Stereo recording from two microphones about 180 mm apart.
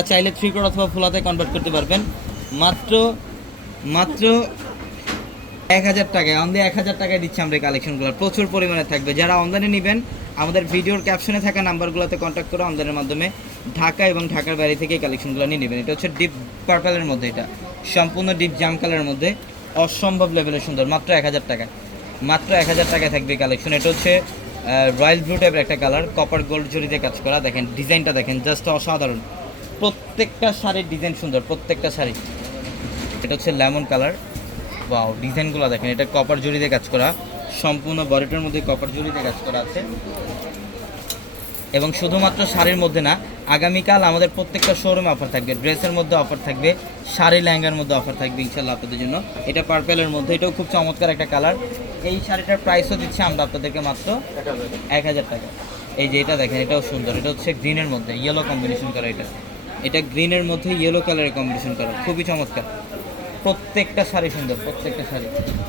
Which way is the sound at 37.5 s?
60° left (ahead or behind).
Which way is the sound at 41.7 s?
70° left (ahead or behind).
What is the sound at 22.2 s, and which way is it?
A man's voice, 60° left (ahead or behind).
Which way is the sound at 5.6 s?
65° left (ahead or behind).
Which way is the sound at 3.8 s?
55° left (ahead or behind).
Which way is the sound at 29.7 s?
35° left (ahead or behind).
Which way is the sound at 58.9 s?
65° left (ahead or behind).